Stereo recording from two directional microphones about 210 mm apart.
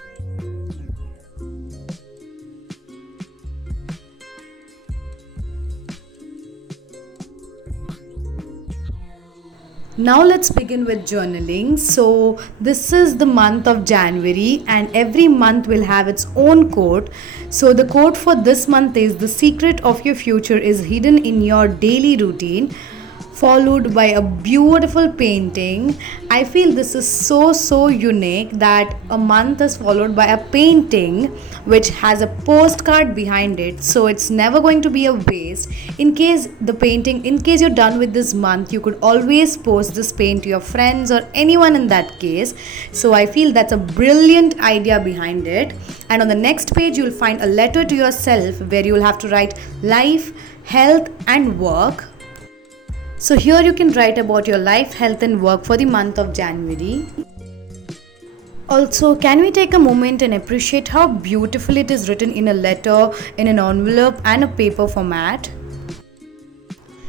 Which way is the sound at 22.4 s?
45° right (ahead or behind).